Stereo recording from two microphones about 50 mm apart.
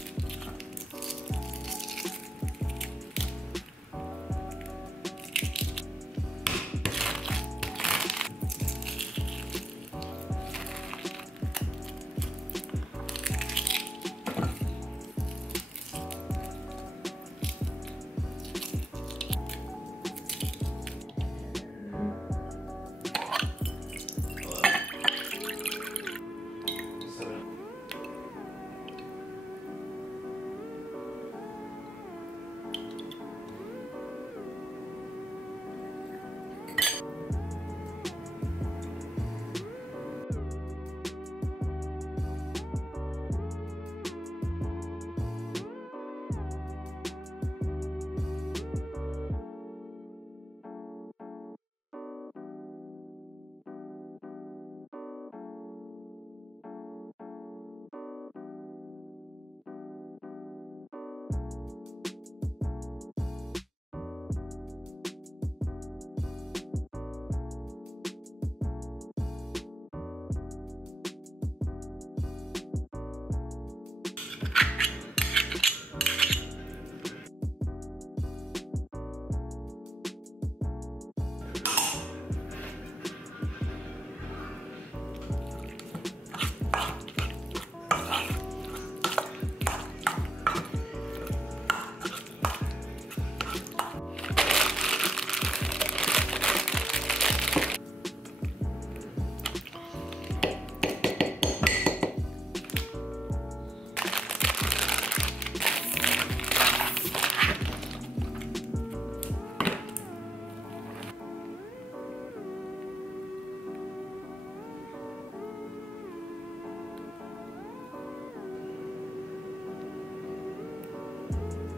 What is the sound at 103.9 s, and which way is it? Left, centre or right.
Music, centre.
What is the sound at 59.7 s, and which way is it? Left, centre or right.
Keyboard, centre.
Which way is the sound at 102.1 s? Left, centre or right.
Centre.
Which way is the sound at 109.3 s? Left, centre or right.
Left.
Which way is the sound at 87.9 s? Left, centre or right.
Centre.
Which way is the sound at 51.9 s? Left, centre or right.
Centre.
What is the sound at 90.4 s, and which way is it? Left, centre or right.
Chopping, centre.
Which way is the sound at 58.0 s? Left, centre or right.
Centre.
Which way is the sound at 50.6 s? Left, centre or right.
Centre.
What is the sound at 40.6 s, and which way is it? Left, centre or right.
Music, centre.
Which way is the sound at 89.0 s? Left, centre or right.
Centre.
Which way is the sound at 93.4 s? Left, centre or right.
Centre.